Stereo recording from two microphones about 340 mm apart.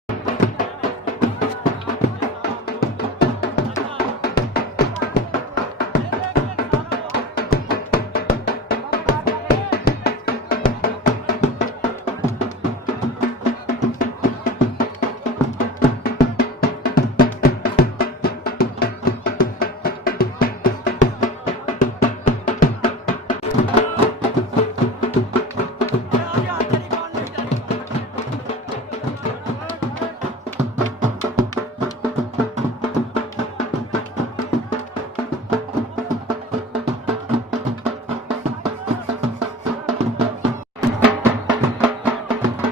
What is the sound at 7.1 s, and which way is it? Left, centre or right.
Music, left.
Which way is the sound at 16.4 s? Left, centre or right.
Left.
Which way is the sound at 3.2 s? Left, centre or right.
Left.